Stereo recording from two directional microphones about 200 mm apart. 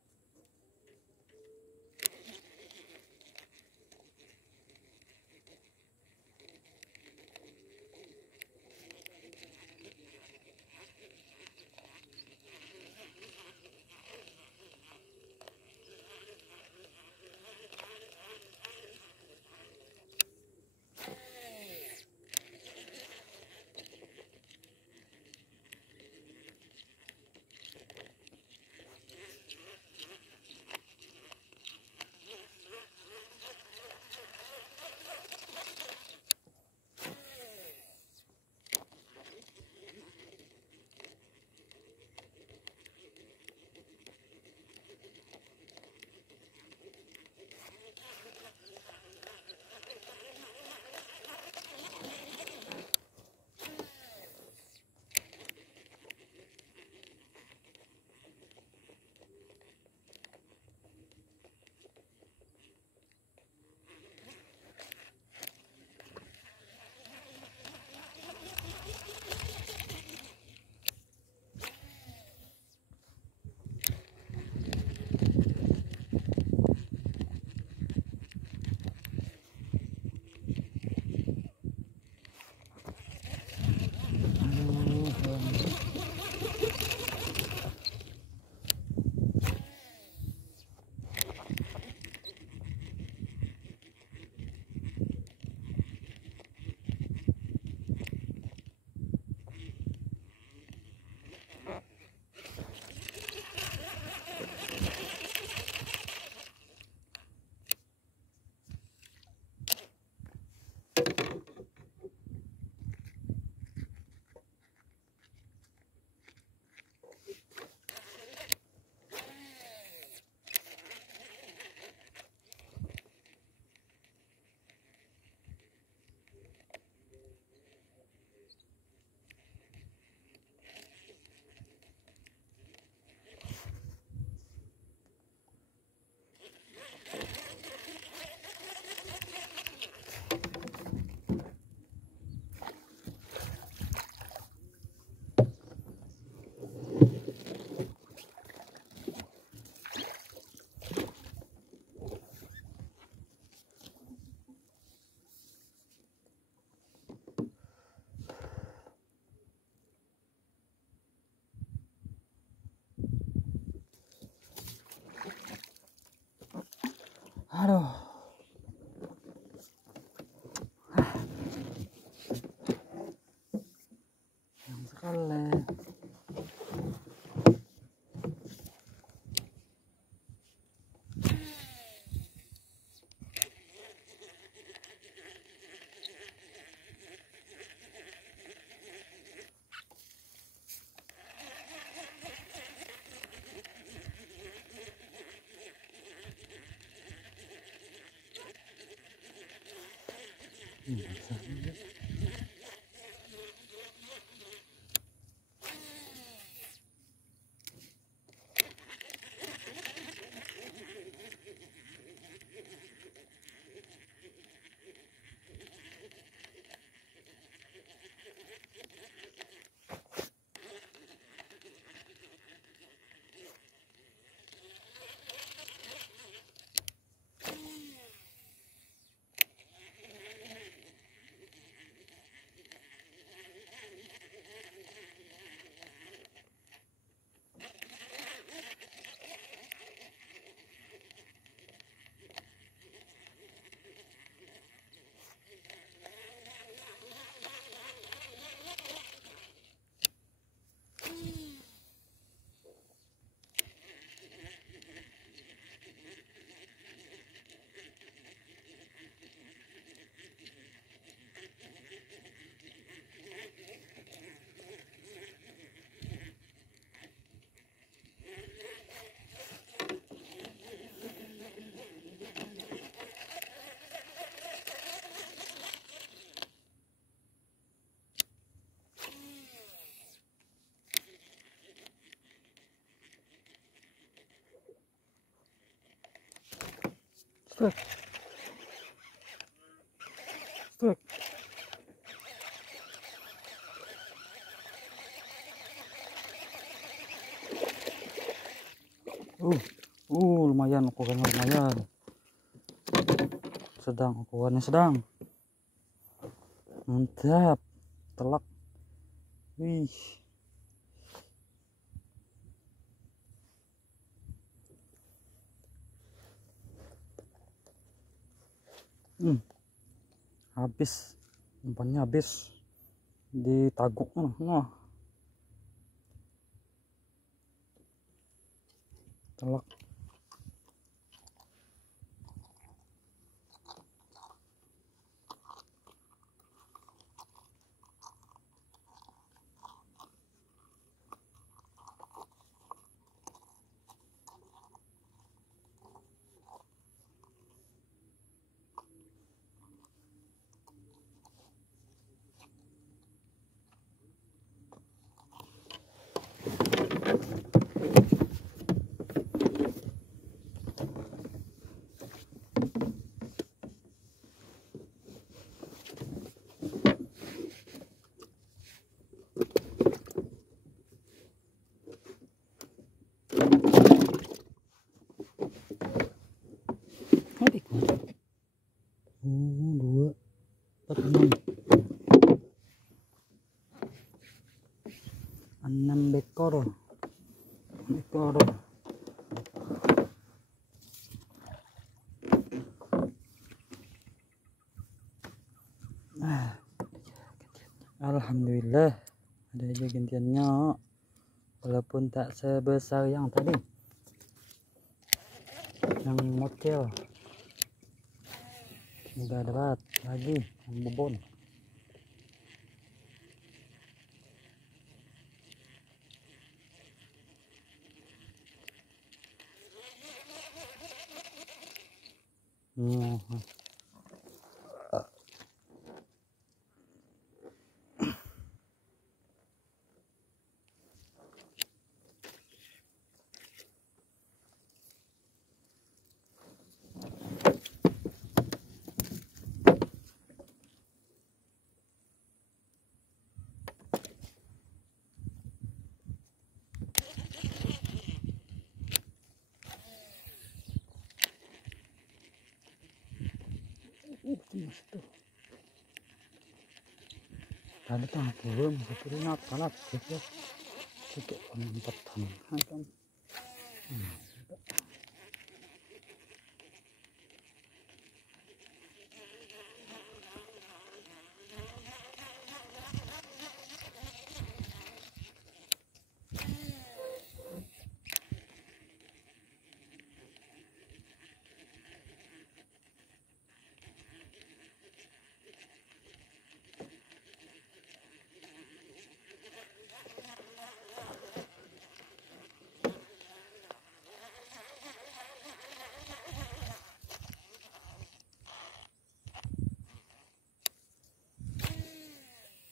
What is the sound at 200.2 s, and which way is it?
Insect, centre (ahead or behind).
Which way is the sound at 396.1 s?
10° left (ahead or behind).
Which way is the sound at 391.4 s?
45° left (ahead or behind).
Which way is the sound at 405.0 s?
10° left (ahead or behind).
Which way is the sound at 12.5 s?
Centre (ahead or behind).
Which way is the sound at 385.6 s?
20° left (ahead or behind).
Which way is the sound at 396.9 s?
Centre (ahead or behind).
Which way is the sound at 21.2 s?
Centre (ahead or behind).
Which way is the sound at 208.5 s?
5° left (ahead or behind).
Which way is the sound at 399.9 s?
5° left (ahead or behind).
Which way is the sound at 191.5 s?
10° right (ahead or behind).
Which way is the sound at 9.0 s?
10° right (ahead or behind).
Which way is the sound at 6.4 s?
10° right (ahead or behind).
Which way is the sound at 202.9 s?
15° left (ahead or behind).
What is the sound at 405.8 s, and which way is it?
Speech, 5° left (ahead or behind).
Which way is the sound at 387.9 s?
10° left (ahead or behind).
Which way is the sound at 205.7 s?
5° left (ahead or behind).